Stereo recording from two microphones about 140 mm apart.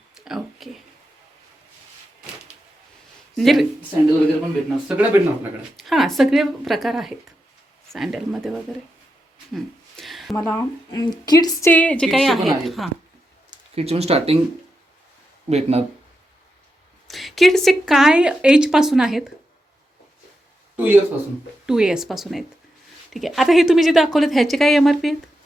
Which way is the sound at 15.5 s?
50° right (ahead or behind).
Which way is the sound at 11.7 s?
10° left (ahead or behind).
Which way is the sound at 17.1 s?
Centre (ahead or behind).